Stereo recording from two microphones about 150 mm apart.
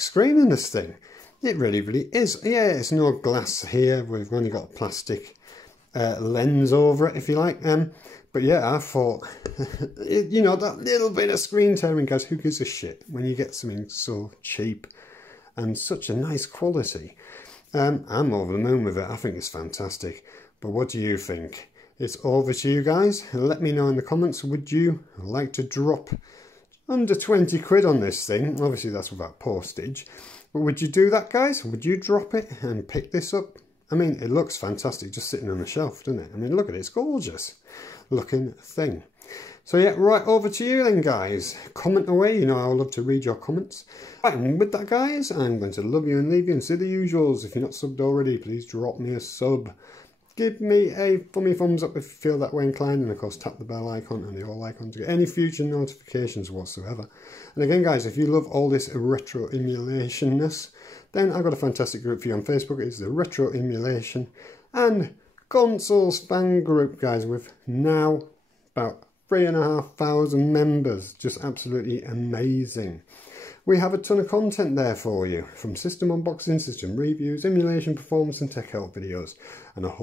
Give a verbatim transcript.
screen in this thing. It really, really is. Yeah, it's no glass here. We've only got a plastic uh, lens over it, if you like. Um, but yeah, I thought, it, you know, that little bit of screen tearing, guys, who gives a shit when you get something so cheap and such a nice quality? Um, I'm over the moon with it. I think it's fantastic. But what do you think? It's over to you guys. Let me know in the comments. Would you like to drop under twenty quid on this thing? Obviously that's without postage. But would you do that, guys? Would you drop it and pick this up? I mean, it looks fantastic just sitting on the shelf, doesn't it? I mean, look at it. It's gorgeous looking thing. So yeah, right, over to you then, guys. Comment away. You know, I would love to read your comments. Right, and with that, guys, I'm going to love you and leave you and say the usuals. If you're not subbed already, please drop me a sub. Give me a thummy thumbs up if you feel that way inclined, and of course tap the bell icon and the all icon to get any future notifications whatsoever. And again, guys, if you love all this retro emulation-ness, then I've got a fantastic group for you on Facebook. It's the Retro Emulation and Consoles Fan Group, guys, with now about three and a half thousand members. Just absolutely amazing. We have a ton of content there for you, from system unboxing, system reviews, emulation, performance and tech help videos, and a whole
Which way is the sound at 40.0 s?
20° left (ahead or behind).